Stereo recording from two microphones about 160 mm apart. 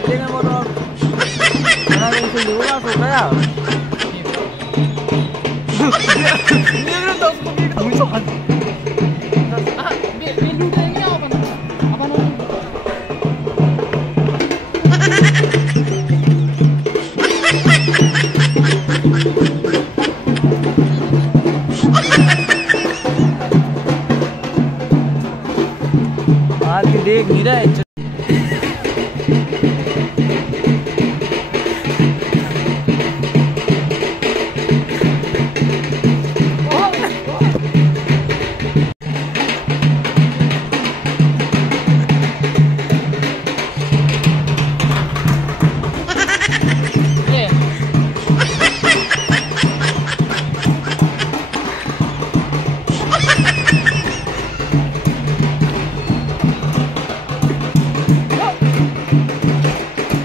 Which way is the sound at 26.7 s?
20° right (ahead or behind).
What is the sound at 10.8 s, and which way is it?
Music, 60° left (ahead or behind).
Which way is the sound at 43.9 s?
60° right (ahead or behind).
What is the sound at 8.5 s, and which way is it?
Music, 70° right (ahead or behind).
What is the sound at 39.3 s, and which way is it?
Music, 70° right (ahead or behind).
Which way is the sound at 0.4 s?
20° right (ahead or behind).